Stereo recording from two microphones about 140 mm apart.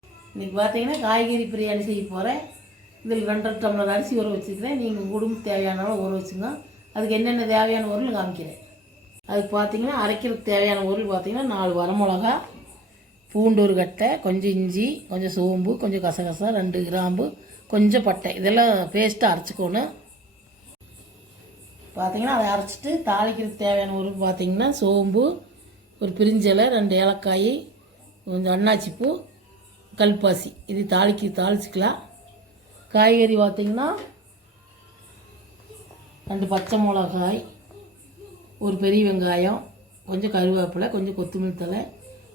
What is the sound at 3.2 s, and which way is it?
Speech, 20° right (ahead or behind).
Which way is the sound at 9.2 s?
25° right (ahead or behind).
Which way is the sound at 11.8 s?
45° right (ahead or behind).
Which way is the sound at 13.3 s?
75° right (ahead or behind).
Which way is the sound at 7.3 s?
20° right (ahead or behind).